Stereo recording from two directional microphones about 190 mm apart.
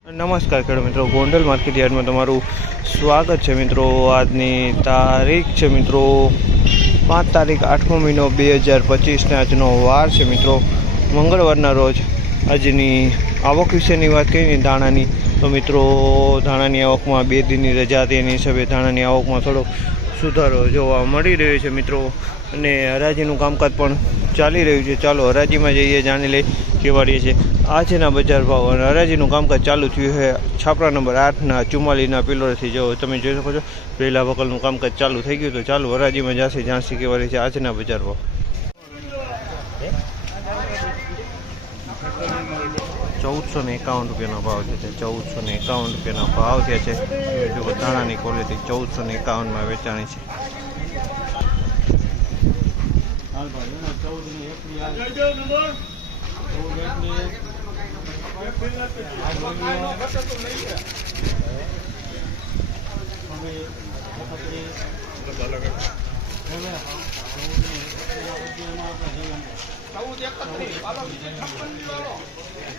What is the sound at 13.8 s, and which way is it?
Speech, 5° right (ahead or behind).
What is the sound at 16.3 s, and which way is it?
Speech, 20° left (ahead or behind).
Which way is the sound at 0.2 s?
5° left (ahead or behind).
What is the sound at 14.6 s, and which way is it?
Speech, 10° left (ahead or behind).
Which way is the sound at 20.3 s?
10° left (ahead or behind).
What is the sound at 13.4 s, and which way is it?
Speech, 5° left (ahead or behind).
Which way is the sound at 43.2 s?
5° left (ahead or behind).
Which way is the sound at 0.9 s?
15° right (ahead or behind).